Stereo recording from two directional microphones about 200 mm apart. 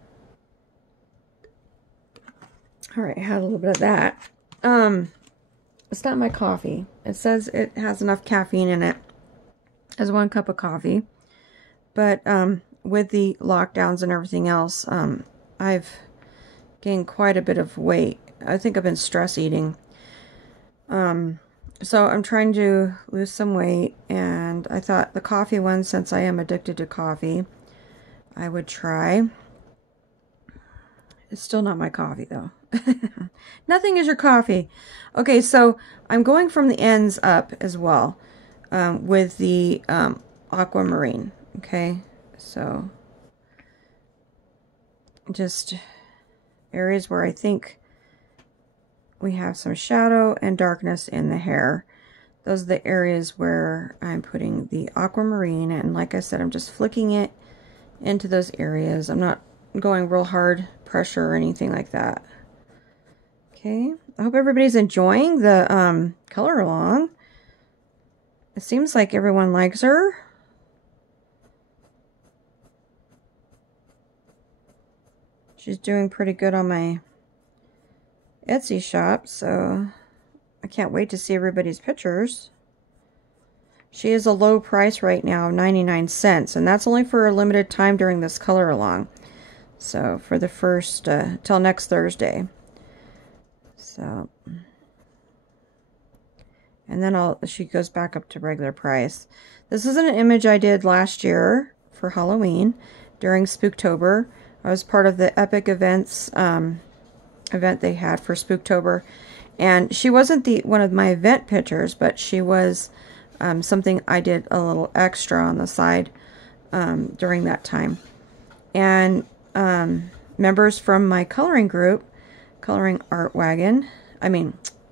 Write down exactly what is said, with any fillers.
All right, I had a little bit of that. Um, it's not my coffee. It says it has enough caffeine in it as one cup of coffee. But um, with the lockdowns and everything else, um, I've gained quite a bit of weight. I think I've been stress eating. Um, so I'm trying to lose some weight, and I thought the coffee one, since I am addicted to coffee, I would try. It's still not my coffee, though. Nothing is your coffee. Okay, so I'm going from the ends up as well um, with the um, aquamarine. Okay, so just areas where I think we have some shadow and darkness in the hair. Those are the areas where I'm putting the aquamarine, and like I said, I'm just flicking it into those areas. I'm not going real hard pressure or anything like that. Okay, I hope everybody's enjoying the um, color along. It seems like everyone likes her. She's doing pretty good on my Etsy shop, so I can't wait to see everybody's pictures. She is a low price right now, ninety-nine cents, and that's only for a limited time during this color along. So for the first, uh, till next Thursday. So, and then I'll, she goes back up to regular price. This is an image I did last year for Halloween during Spooktober. I was part of the Epic Events um, event they had for Spooktober, and she wasn't the one of my event pictures, but she was um, something I did a little extra on the side um, during that time. And um, members from my coloring group, Coloring Art Wagon, I mean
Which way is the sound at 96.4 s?
55° right (ahead or behind).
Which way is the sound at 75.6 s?
55° right (ahead or behind).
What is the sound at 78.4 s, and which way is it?
Speech, 55° right (ahead or behind).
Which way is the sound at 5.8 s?
45° right (ahead or behind).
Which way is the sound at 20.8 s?
60° right (ahead or behind).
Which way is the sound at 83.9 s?
55° right (ahead or behind).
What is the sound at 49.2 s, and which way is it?
Speech, 60° right (ahead or behind).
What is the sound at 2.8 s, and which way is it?
A woman's voice, 55° right (ahead or behind).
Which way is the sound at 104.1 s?
55° right (ahead or behind).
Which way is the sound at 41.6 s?
55° right (ahead or behind).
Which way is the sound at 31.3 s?
55° right (ahead or behind).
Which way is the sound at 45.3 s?
55° right (ahead or behind).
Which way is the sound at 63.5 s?
55° right (ahead or behind).